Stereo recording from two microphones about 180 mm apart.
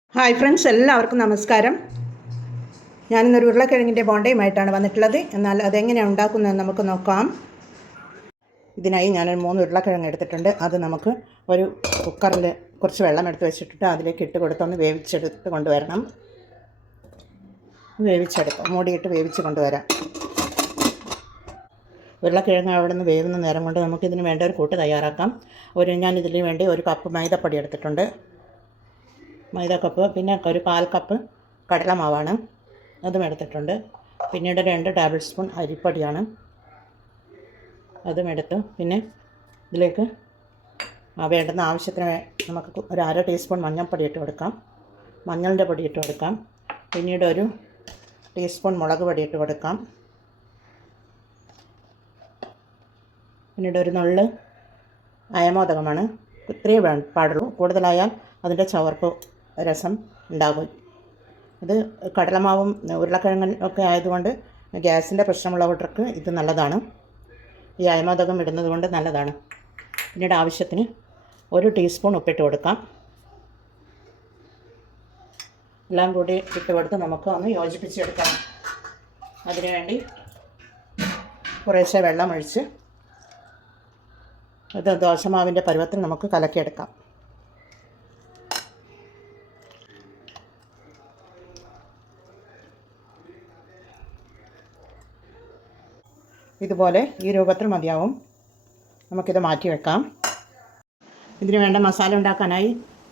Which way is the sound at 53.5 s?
45° right (ahead or behind).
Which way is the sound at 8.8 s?
15° right (ahead or behind).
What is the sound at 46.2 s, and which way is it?
Speech, 40° right (ahead or behind).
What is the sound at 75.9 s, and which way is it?
Speech, 40° right (ahead or behind).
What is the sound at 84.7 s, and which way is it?
A woman's voice, 25° right (ahead or behind).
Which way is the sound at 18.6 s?
25° right (ahead or behind).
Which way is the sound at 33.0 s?
30° right (ahead or behind).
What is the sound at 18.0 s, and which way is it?
Cutlery, 35° right (ahead or behind).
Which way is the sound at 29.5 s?
35° right (ahead or behind).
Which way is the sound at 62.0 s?
20° right (ahead or behind).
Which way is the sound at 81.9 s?
15° right (ahead or behind).